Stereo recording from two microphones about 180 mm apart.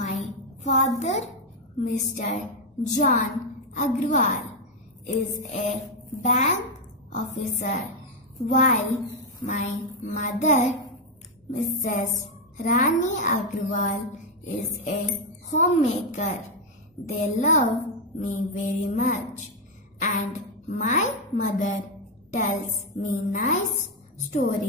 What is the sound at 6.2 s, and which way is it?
Child singing, 40° left (ahead or behind).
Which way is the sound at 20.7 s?
45° left (ahead or behind).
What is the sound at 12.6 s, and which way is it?
Speech, 45° left (ahead or behind).